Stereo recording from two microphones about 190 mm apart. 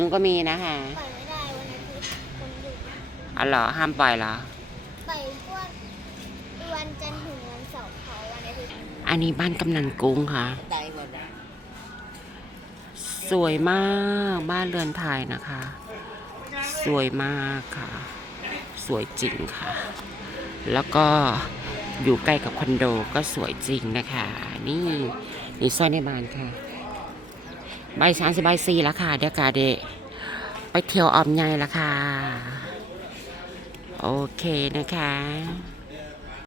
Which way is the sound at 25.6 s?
25° right (ahead or behind).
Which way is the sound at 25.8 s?
40° right (ahead or behind).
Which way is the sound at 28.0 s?
40° right (ahead or behind).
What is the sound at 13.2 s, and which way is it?
Speech, 5° right (ahead or behind).